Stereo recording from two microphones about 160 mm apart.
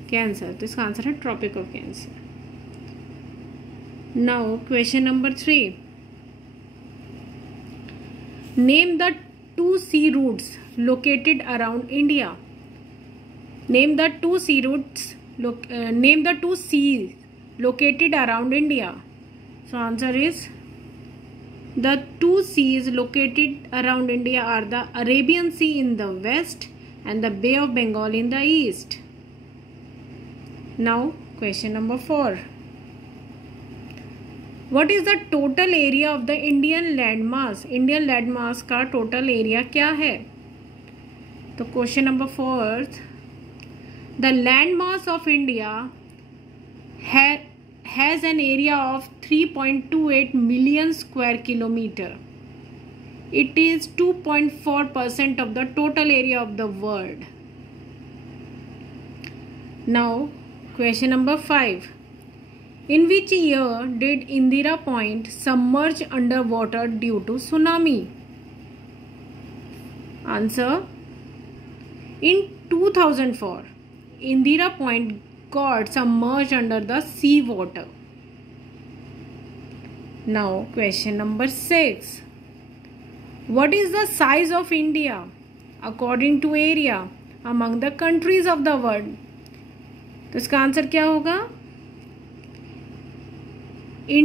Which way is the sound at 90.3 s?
15° right (ahead or behind).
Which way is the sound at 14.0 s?
10° right (ahead or behind).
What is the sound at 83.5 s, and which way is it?
A woman's voice, 15° right (ahead or behind).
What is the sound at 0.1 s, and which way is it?
A woman's voice, 20° right (ahead or behind).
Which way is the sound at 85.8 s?
15° right (ahead or behind).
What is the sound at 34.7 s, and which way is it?
A woman's voice, 15° right (ahead or behind).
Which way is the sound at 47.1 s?
20° right (ahead or behind).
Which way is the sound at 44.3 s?
20° right (ahead or behind).